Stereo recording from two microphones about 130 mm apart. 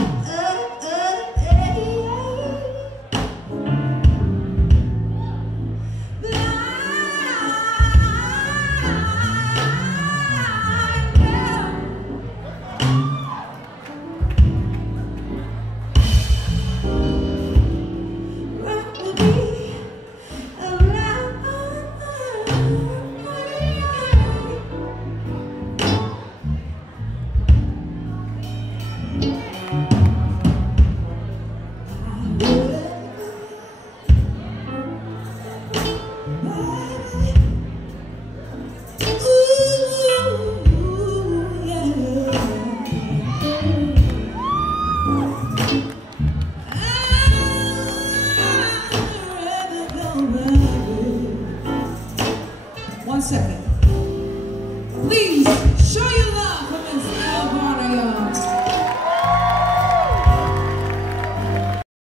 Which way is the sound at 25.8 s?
65° right (ahead or behind).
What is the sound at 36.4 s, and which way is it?
Music, 60° right (ahead or behind).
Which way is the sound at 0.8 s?
70° right (ahead or behind).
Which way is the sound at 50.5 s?
60° right (ahead or behind).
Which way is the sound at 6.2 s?
70° right (ahead or behind).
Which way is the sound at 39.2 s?
60° right (ahead or behind).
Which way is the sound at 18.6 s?
65° right (ahead or behind).